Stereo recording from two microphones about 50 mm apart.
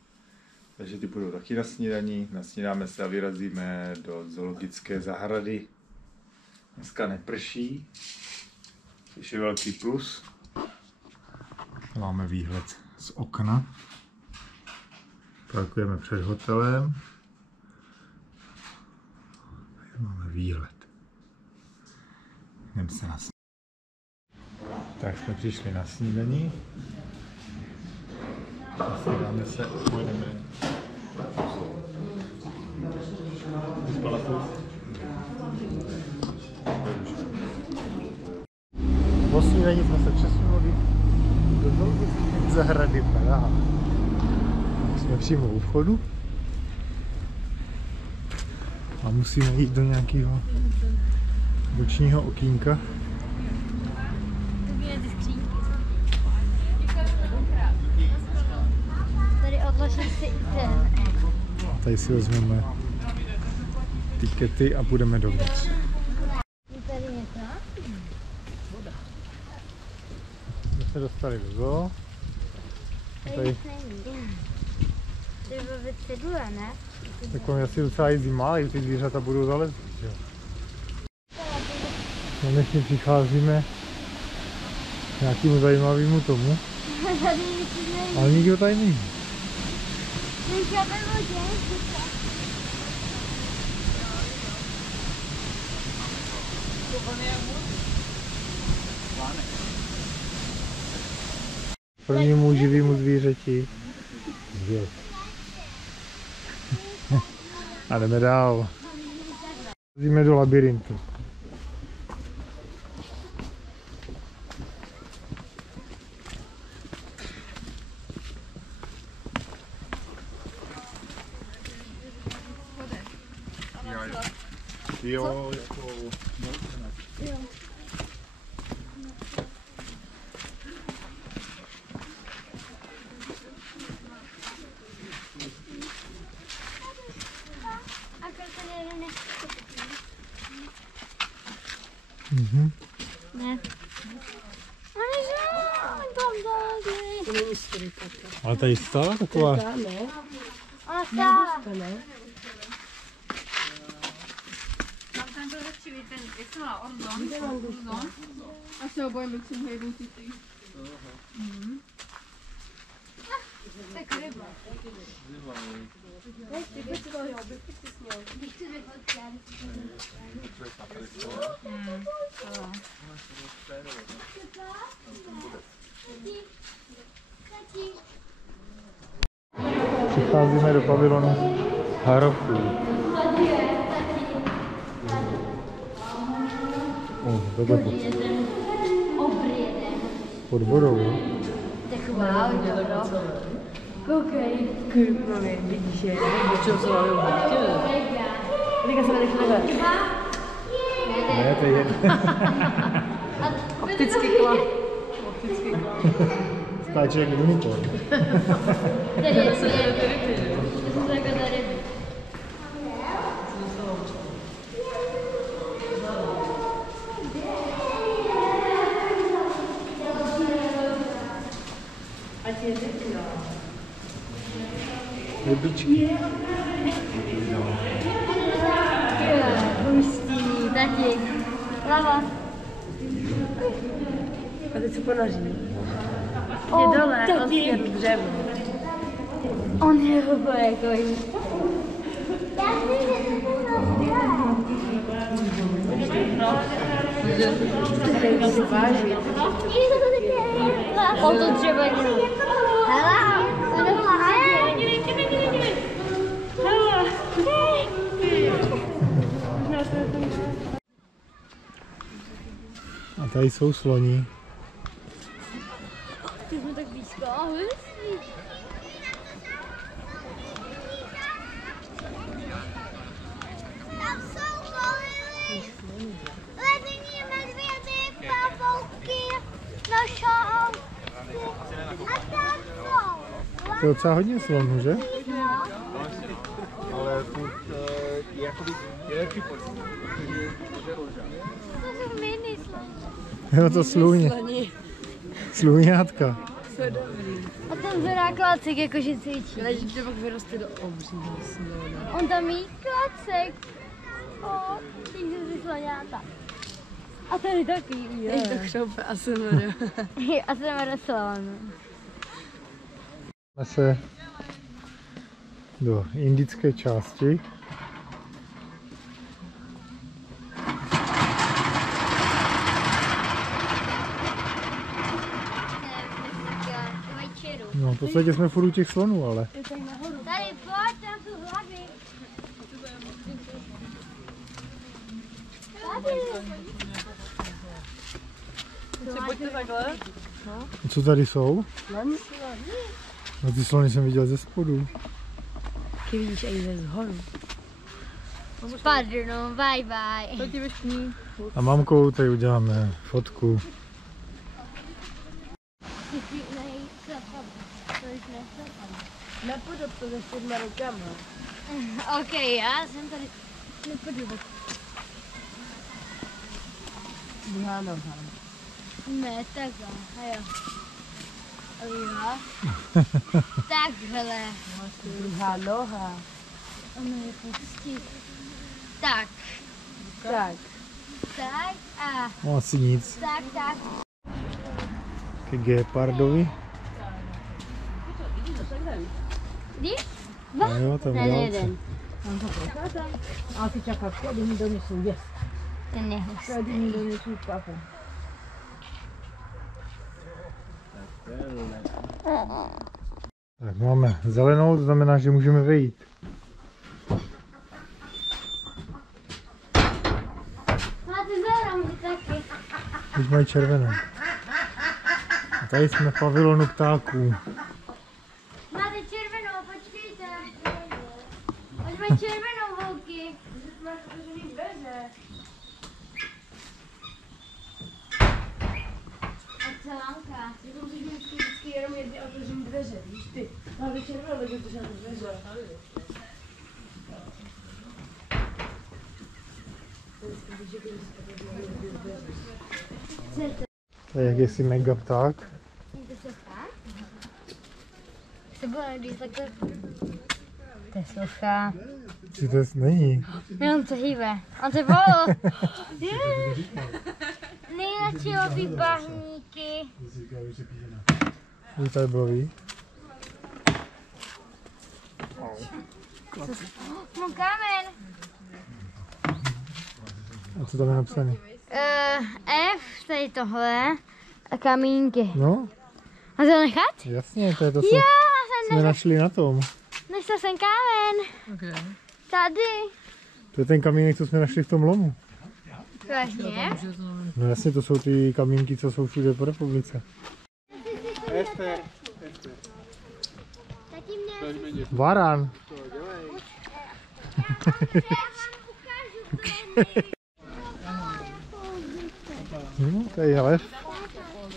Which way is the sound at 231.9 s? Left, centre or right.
Left.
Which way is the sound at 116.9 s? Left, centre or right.
Centre.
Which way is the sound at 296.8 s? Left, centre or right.
Left.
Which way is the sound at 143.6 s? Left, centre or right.
Centre.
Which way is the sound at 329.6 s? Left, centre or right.
Left.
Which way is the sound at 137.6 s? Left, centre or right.
Centre.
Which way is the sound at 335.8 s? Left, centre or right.
Centre.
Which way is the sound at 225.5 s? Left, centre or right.
Centre.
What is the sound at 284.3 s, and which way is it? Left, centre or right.
Speech, left.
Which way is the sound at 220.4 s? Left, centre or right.
Left.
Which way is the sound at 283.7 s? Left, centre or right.
Left.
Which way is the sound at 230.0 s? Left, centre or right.
Left.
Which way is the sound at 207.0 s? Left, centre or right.
Left.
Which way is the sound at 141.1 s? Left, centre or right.
Centre.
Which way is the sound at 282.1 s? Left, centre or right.
Left.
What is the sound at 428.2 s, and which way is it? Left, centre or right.
Door, left.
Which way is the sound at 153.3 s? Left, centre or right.
Centre.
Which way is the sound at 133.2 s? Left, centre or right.
Centre.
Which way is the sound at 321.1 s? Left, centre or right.
Centre.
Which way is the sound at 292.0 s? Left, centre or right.
Left.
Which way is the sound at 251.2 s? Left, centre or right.
Centre.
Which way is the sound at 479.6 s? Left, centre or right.
Centre.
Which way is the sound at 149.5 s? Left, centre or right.
Centre.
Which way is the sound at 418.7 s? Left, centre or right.
Left.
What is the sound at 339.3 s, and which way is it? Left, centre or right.
Speech, left.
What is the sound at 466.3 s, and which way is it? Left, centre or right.
Speech, centre.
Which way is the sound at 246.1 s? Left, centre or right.
Centre.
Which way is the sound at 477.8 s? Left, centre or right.
Centre.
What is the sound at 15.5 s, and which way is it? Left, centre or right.
Speech, left.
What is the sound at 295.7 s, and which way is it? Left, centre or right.
Speech, left.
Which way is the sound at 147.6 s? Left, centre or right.
Centre.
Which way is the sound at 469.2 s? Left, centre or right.
Centre.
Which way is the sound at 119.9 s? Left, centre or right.
Centre.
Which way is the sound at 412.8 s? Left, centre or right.
Centre.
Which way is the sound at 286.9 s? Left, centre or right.
Left.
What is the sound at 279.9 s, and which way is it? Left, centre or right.
Child singing, centre.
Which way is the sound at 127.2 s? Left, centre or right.
Left.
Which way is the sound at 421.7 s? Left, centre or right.
Left.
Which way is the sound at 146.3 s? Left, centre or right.
Centre.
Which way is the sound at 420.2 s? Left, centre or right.
Left.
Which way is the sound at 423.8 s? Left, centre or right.
Centre.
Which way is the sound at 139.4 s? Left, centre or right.
Centre.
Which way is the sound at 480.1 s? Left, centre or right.
Centre.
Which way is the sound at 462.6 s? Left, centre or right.
Centre.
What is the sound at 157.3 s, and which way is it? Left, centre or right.
Speech, left.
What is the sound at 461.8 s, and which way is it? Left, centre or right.
Speech, centre.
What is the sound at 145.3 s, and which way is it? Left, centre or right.
Run, left.